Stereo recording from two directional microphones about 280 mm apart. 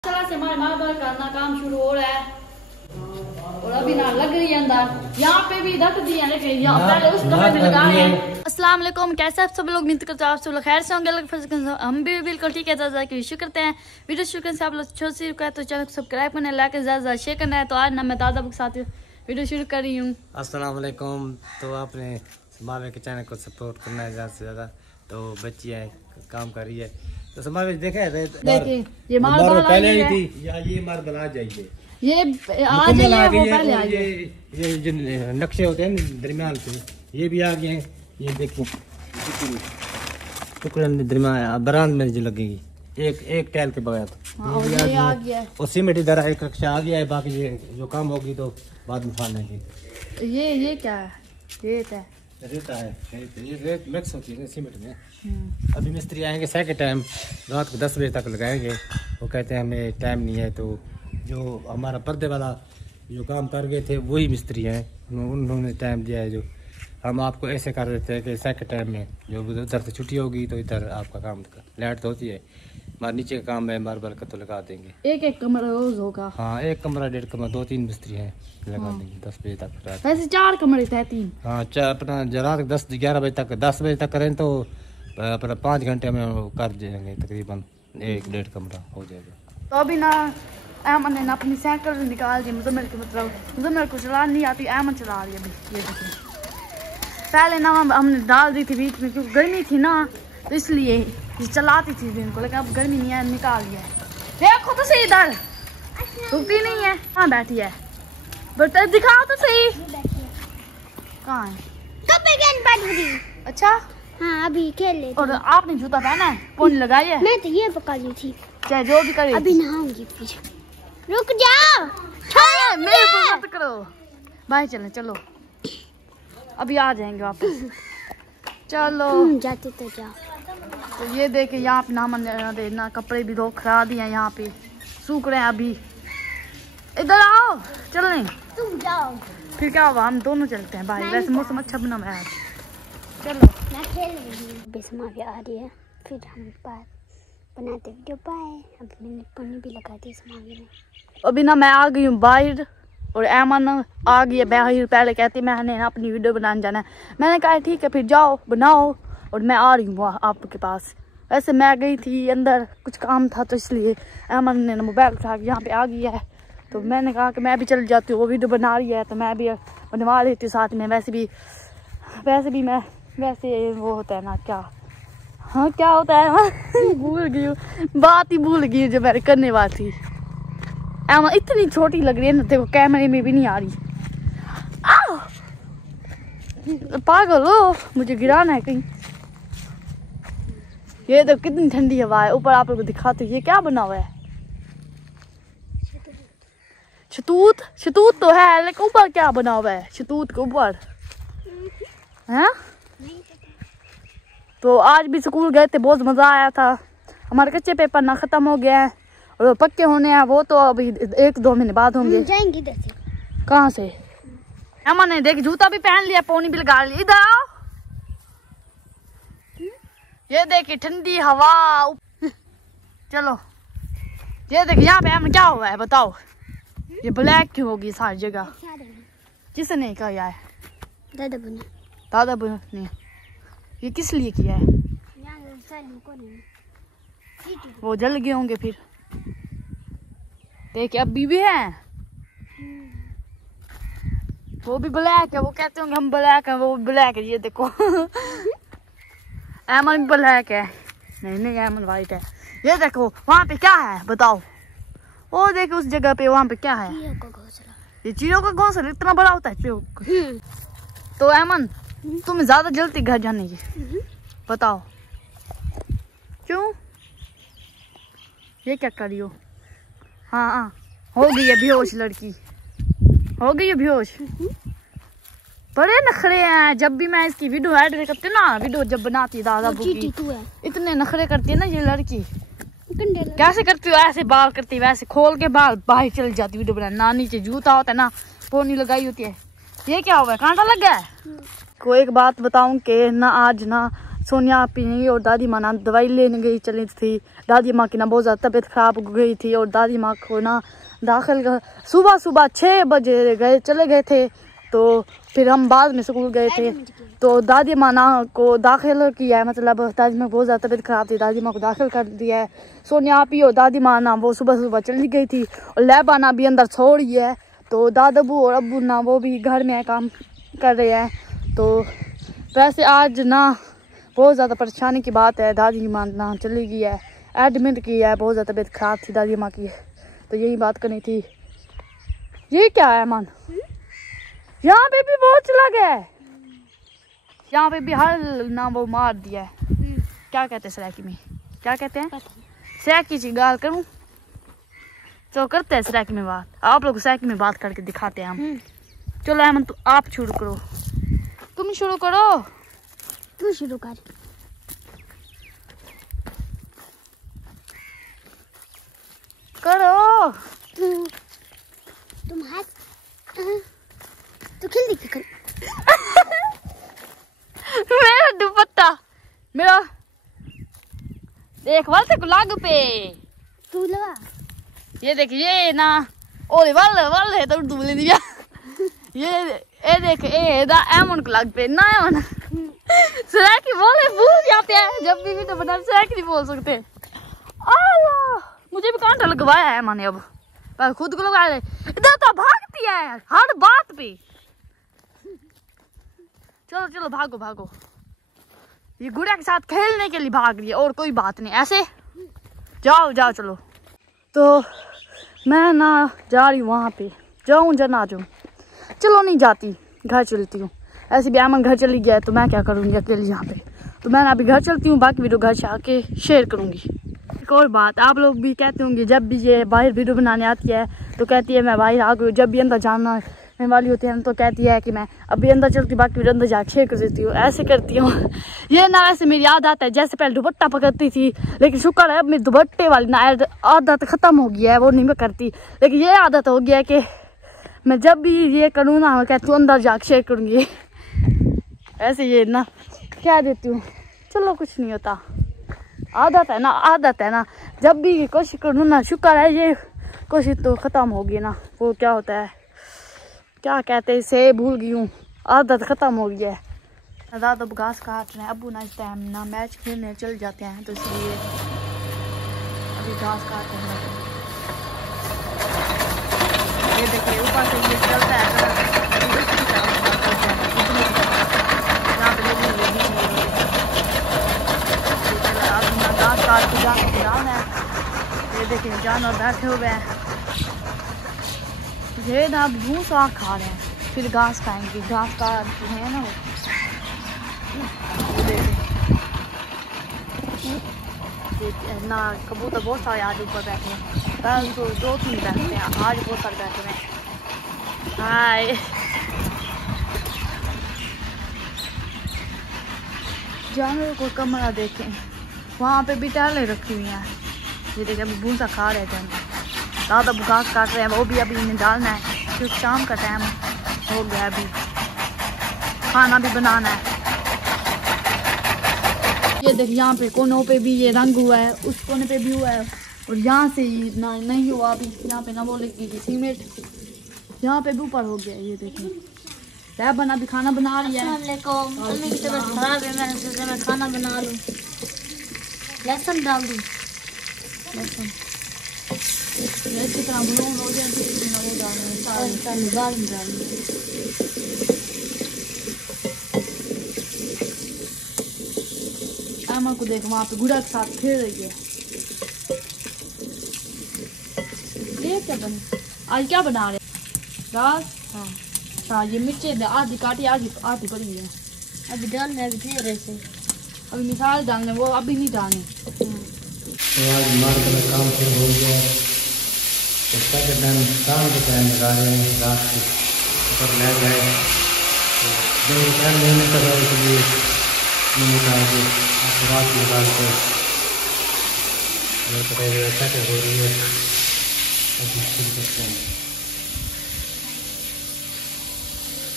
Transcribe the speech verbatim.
माशाल्लाह से हमारे मार्बल करना काम शुरू हो रहा है और अभी ना लग रही है अंदर, यहाँ पे भी रख दिया लेकिन पहले उस कमरे में लगा है। अस्सलाम वालेकुम, कैसे आप सब लोग? उम्मीद करते हैं आप सब लोग खैर से होंगे। हम भी बिल्कुल ठीक है, ज़्यादा की विशु करते हैं। वीडियो शुरू करने से आप लोग छोटी सी रिक्वेस्ट तो चैनल को सब्सक्राइब करना, लाइक ज़्यादा शेयर करना है। तो आज ना मैं दादा के साथ वीडियो शुरू कर रही हूँ। अस्सलाम वालेकुम। तो आपने समावे के चैनल को सपोर्ट करना है ज़्यादा से ज़्यादा। तो बच्ची है काम कर रही है तो समावे देखे देखिए ये मार्बल पहले ही थी या ये मार्बल आ जाइए ये आज ये वो पहले आ गए। ये जो नक्शे होते हैं दरमियान से ये भी आ गए हैं। ये देखिए टुकड़े दरमियान बरामद में जो लगेगी एक एक टाइल के बगैर तो ये भी आ गया और सीमेंट इधर एक नक्शा आ गया है। बाकी ये जो काम होगी तो बाद में फाड़ लेंगे। ये ये क्या है? रेत है रेता है ये रेत मिक्स होती है सीमेंट में। अभी मिस्त्री आएंगे सेकंड टाइम रात को दस बजे तक लगाएंगे। वो कहते हैं हमें टाइम नहीं है। तो जो हमारा पर्दे वाला जो काम कर गए थे वही मिस्त्री हैं, उन्होंने टाइम दिया है। जो हम आपको ऐसे कर देते हैं कि सेकंड टाइम में जो उधर से छुट्टी होगी तो इधर आपका काम लाइट तो होती है, हमारे नीचे का काम है मार्बल का तो लगा देंगे। एक एक कमरा रोज होगा। हाँ एक कमरा डेढ़ कमरा दो तीन मिस्त्री हैं लगा हाँ। देंगे दस बजे तक। वैसे चार कमरे थे तीन। हाँ चार अपना रात दस ग्यारह बजे तक दस बजे तक करें तो अपना पाँच घंटे में कर देंगे तकरीबन एक डेढ़ कमरा हो जाएगा। तो अभी ना अहमद ने अपनी साइकिल निकाल दी। मुजम्मिल की मतलब मुजम्मिल को चला नहीं आती, अहमद चला रही है अभी। ये देखिए पहले ना हमने डाल दी थी बीच में क्योंकि गर्मी थी ना तो इसलिए ये चलाती थी इनको, लेकिन अब गर्मी नहीं है निकाल दिया है। देखो तो सही इधर रुकती नहीं है। कहाँ बैठी है बट दिखाओ तो सही कहाँ है। अच्छा हाँ अभी खेल ले। और आपने जूता पहना है कौन लगाई है? मैं तो ये पका ली थी चाहे जो भी करे। अभी नहाऊंगी फिर। रुक जाओ मेरे को मत करो भाई। चले चलो अभी आ जाएंगे वापस। चलो जाते तो जाओ। तो ये देखे यहाँ पे नाम देना कपड़े भी रोक खरा दिए यहाँ पे सूख रहे हैं अभी। इधर आओ चलने तुम जाओ फिर क्या हुआ हम दोनों चलते हैं भाई। वैसे मौसम अच्छा बना हुआ है आज। चलो मैं खेल रही हूँ भी आ रही है फिर हम बात बनाते वीडियो। बाय। अभी मैंने पानी भी लगा दी समागे में। अभी ना मैं आ गई हूँ बाहर और एमन आ गई है बाहर। पहले कहती मैंने अपनी वीडियो बनाने जाना है। मैंने कहा ठीक है फिर जाओ बनाओ और मैं आ रही हूँ आपके पास। वैसे मैं गई थी अंदर कुछ काम था तो इसलिए एमन ने मोबाइल उठा के यहाँ पे आ गया है। तो मैंने कहा कि मैं भी चल जाती हूँ, वो वीडियो बना रही है तो मैं भी बनवा लेती हूँ साथ में। वैसे भी वैसे भी मैं वैसे वो होता है ना क्या, हाँ क्या होता है मैं भूल गई हूँ, बात ही भूल गई जो मैंने करने वाली थी। एम इतनी छोटी लग रही है ना, देखो कैमरे में भी नहीं आ रही। पागल हो, मुझे गिराना है कहीं। ये तो कितनी ठंडी हवा है। ऊपर आप लोग को दिखाते, ये क्या बना हुआ है? शतूत। शतूत तो है, लेकिन ऊपर क्या बना हुआ है शतूत के ऊपर? हैं? तो आज भी स्कूल गए थे, बहुत मजा आया था। हमारे कच्चे पेपर ना खत्म हो गए हैं और पक्के होने हैं, वो तो अभी एक दो महीने बाद होंगे। जाएंगे कहाँ से? अम्मा ने देख जूता भी पहन लिया, पौनी भी लगा ली। इधर आओ, ये देखिए ठंडी हवा। चलो ये देखिए यहाँ पे हम क्या हुआ है बताओ? ये ब्लैक क्यों होगी सारी जगह? किसने किया है? दादा बुने। दादा बुने। ये किस लिए किया है? वो जल गए होंगे फिर। देखिए अभी भी है, वो भी ब्लैक है। वो कहते होंगे हम ब्लैक है, वो ब्लैक है। ये देखो एमन ब्लैक है। नहीं नहीं एमन वाइट है। ये देखो वहाँ पे क्या है बताओ? वो देखो उस जगह पे वहाँ पे क्या है? ये चिड़ियों का घोंसला इतना बड़ा होता है चिड़ियों। तो एमन तुम्हें ज्यादा जल्दी घर जाने की, बताओ क्यों? ये क्या करी हो? हाँ हाँ हो गई है बेहोश लड़की, हो गई है बेहोश। बड़े नखरे हैं। जब भी मैं इसकी वीडियो एडिट करती हूँ ना, वीडियो जब बनाती है दादा की, इतने नखरे करती है ना ये लड़की। कैसे करती हो? ऐसे बाल करती, वैसे खोल के बाल बाहर चली जाती वीडियो बनाने। ना नीचे जूता होता है ना पोनी लगाई होती है। ये क्या हुआ है? कांटा लग गया है। को एक बात बताऊं कि ना आज ना सोनिया पीनी और दादी माँ ना दवाई लेने गई चली थी। दादी माँ की ना बहुत ज़्यादा तबीयत खराब हो गई थी और दादी माँ को ना दाखिल सुबह सुबह छः बजे गए चले गए थे तो फिर हम बाद में स्कूल गए थे तो दादी माना को दाखिल किया है, मतलब दादी माँ बहुत ज़्यादा तबीयत ख़राब थी, दादी माँ को दाखिल कर दिया है। सोनिया आप ही हो दादी माना वो सुबह सुबह चली गई थी और लैबाना भी अंदर छोड़ी है। तो दादाबू और अब्बू ना वो भी घर में काम कर रहे हैं। तो वैसे आज ना बहुत ज़्यादा परेशानी की बात है, दादी माँ ना चली गई है, एडमिट की है, बहुत ज़्यादा तबीयत ख़राब थी दादी माँ की। तो यही बात करनी थी। ये क्या है मान, यहाँ पे भी बहुत चला गया है, यहाँ पे भी हर ना वो मार दिया है। क्या कहते हैं सराकी में, क्या कहते हैं? सराकी की गाल करूँ तो करते हैं सराकी में बात, आप लोग सराकी में बात करके दिखाते हैं हम। चलो अहमद तो आप शुरू करो, तुम शुरू करो, तू शुरू कर। करो तुम हाथ तो खेल देखी कर। मेरा दुपट्टा मेरा देख वाल तक लाग पे तू लगा, ये देख ये ना ओरे वाल वाल है तो तू ले दिया। ये ए देख ए दा एमन को लाग पे ना एमन सराकी बोले भूल जाते हैं जब भी वीडियो बना सराकी नहीं बोल सकते। अल्लाह मुझे भी कांटा लगवाया है मैंने, अब पर खुद को लगा ले, इधर तो भागती है हर बात पे। चलो चलो भागो भागो, ये गुड़िया के साथ खेलने के लिए भाग रही है और कोई बात नहीं, ऐसे जाओ जाओ चलो। तो मैं ना जा रही हूँ वहाँ पे, जाऊँ या ना जाऊँ, चलो नहीं जाती घर चलती हूँ। ऐसे भी अमन घर चली गया है तो मैं क्या करूँगी अकेली यहाँ पे, तो मैं अभी घर चलती हूँ, बाकी वीडियो घर से आके शेयर करूँगी। एक और बात, आप लोग भी कहते होंगे जब भी ये बाहर वीडियो बनाने आती है तो कहती है मैं बाहर आ गई, जब भी अंदर जाना वाली होती है तो कहती है कि मैं अभी अंदर चलती, बाकी वीडियो अंदर जाके शेयर कर देती हूँ, ऐसे करती हूँ। ये ना वैसे मेरी आदत है, जैसे पहले दुपट्टा पकड़ती थी, लेकिन शुक्र है अब मेरी दुपट्टे वाली ना आदत ख़त्म हो गया है, वो नहीं मैं करती, लेकिन ये आदत हो गया है कि मैं जब भी ये करूँ ना मैं कहती हूँ अंदर जाके शेयर करूँगी, ऐसे ये ना कह देती हूँ। चलो कुछ नहीं होता, आदत है ना, आदत है ना, जब भी कोशिश करूँ ना, शुक्र है ये कोशिश तो ख़त्म होगी ना, वो क्या होता है क्या कहते हैं इसे भूल गई हूँ, आदत ख़त्म हो गई है। ज़्यादा घास काट रहे हैं, अब्बू ना इस टाइम ना मैच खेलने चल जाते हैं तो इसलिए अभी घास काट रहे हैं। ये देखिए ऊपर से ये चलता है, यहाँ पे लोग घास काट के जानवर डालना है। ये देखिए जानवर बैठे हुए हैं, ये ना भूसा खा रहे हैं, फिर घास खाएंगे, घास काट है ना। ये ना कबूतर बहुत सारे आज ऊपर बैठे हैं, पहले तो दो तीन बैठते हैं, आज बहुत सारे बैठे हैं। हाय जानवरों को कमरा देखें, वहाँ पे भी टाले रखी हुई हैं। ये देखिए अभी भूसा खा रहे थे, ज़्यादा घास काट रहे हैं, वो भी अभी इन्हें डालना है क्योंकि शाम का टाइम हो गया, अभी खाना भी बनाना है। ये देखिए यहाँ पे कोनों पे भी ये रंग हुआ है, उस कोने पे भी हुआ है, और यहाँ से ना नहीं हुआ अभी, यहाँ पे ना वो लगी थी सीमेंट, यहाँ पे भी ऊपर हो गया। ये देखिए लैबन अभी खाना बना रही है, मम्मी की तबीयत खराब है, मैंने सोचा मैं खाना बना लूँ, लहसुन डाल दूँ, लहसुन अच्छी तरह ब्राउन हो जाए तो वो डाल डाल डाल अम्मा को देख वहाँ पे गुड़ा के साथ खेल रही है। ये क्या बन आज क्या बना रहे दाल? हाँ हाँ ये मिर्चें आधी काटी आधी आधी पड़ी है, अभी डालने अभी धीरे से, अभी मिसाल डालने वो अभी नहीं डालने। आज मार का काम शुरू हो गया, उसका के टाइम शाम के टाइम लगा रहे हैं, रात के ऊपर ले गए तो जब टाइम नहीं निकल रहा इसलिए मैंने कहा कि आप रात निकाल कर पता व्यवस्था क्या हो रही है अभी शुरू करते हैं।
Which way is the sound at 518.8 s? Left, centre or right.
Centre.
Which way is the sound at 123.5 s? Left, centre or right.
Centre.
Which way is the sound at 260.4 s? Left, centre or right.
Centre.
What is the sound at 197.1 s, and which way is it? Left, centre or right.
Speech, centre.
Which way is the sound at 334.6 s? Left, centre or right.
Centre.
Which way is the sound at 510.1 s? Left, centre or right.
Centre.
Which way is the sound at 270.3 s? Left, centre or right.
Centre.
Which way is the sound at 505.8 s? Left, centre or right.
Centre.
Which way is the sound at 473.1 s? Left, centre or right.
Left.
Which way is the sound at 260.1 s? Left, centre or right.
Centre.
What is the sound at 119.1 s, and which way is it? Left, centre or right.
Speech, centre.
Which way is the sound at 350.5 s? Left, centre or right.
Centre.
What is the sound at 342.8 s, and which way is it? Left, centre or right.
Speech, centre.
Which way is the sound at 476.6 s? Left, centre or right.
Centre.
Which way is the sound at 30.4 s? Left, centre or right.
Centre.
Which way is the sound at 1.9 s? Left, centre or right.
Left.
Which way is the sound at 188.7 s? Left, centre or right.
Centre.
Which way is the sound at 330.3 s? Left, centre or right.
Centre.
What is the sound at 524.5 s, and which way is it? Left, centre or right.
Speech, centre.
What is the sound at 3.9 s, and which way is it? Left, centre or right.
A woman's voice, left.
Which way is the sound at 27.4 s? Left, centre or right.
Centre.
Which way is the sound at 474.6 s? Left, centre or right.
Centre.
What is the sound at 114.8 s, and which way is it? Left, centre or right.
A child's voice, centre.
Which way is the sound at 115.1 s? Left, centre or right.
Centre.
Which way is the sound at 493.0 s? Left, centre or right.
Centre.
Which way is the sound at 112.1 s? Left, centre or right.
Centre.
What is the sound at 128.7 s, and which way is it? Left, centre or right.
Speech, centre.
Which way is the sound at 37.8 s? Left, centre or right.
Centre.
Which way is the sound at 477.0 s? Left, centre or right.
Left.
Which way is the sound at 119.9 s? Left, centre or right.
Centre.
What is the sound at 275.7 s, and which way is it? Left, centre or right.
A woman's voice, centre.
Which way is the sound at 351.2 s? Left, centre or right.
Centre.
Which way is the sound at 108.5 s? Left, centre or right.
Centre.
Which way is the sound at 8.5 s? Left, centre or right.
Centre.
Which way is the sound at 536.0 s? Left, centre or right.
Centre.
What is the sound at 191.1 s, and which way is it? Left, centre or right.
Speech, centre.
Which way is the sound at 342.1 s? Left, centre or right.
Left.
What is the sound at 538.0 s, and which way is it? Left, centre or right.
Speech, centre.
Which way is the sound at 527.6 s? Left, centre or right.
Centre.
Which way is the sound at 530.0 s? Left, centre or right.
Centre.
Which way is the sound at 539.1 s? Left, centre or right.
Centre.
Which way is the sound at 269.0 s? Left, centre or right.
Centre.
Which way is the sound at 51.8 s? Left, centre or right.
Centre.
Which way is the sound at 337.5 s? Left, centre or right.
Centre.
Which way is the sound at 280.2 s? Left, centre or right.
Centre.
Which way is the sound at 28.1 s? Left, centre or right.
Left.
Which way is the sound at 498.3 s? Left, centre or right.
Centre.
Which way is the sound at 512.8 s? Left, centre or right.
Centre.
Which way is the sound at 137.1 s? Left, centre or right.
Centre.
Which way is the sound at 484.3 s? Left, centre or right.
Centre.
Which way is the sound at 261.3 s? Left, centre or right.
Centre.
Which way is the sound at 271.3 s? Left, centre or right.
Centre.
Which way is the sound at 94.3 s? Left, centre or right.
Centre.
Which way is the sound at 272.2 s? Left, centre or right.
Centre.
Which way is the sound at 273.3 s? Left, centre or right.
Centre.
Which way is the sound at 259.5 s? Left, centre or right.
Centre.